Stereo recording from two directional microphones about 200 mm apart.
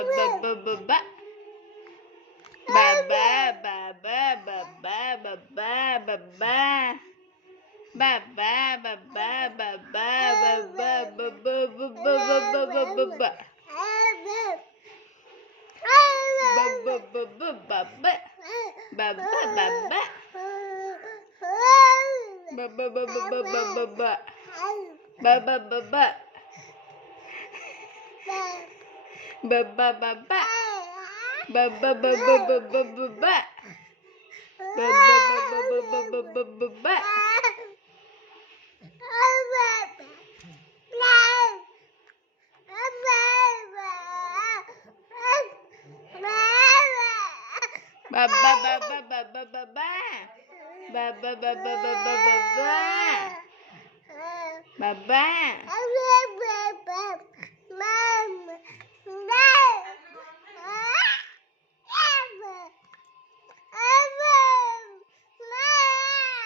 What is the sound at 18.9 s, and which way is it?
Speech, 40° left (ahead or behind).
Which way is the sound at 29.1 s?
45° left (ahead or behind).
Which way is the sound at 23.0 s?
20° left (ahead or behind).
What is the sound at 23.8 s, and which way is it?
A man's voice, 35° left (ahead or behind).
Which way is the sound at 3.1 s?
40° left (ahead or behind).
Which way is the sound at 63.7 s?
15° left (ahead or behind).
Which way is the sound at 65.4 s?
15° left (ahead or behind).